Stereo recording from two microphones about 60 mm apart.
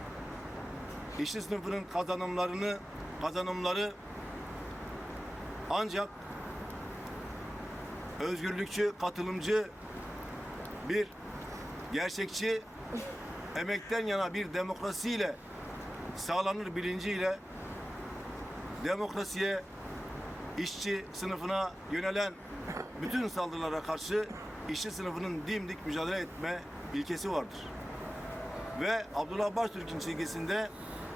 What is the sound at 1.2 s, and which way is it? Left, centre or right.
A man's voice, centre.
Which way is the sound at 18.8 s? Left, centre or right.
Centre.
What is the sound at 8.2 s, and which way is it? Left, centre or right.
A man's voice, centre.